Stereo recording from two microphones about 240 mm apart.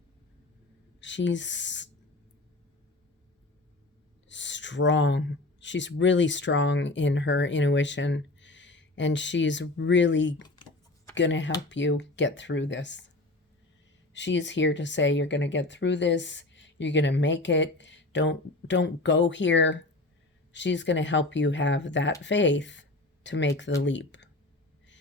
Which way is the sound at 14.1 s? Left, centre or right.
Left.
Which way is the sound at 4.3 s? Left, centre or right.
Left.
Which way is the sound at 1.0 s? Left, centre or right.
Left.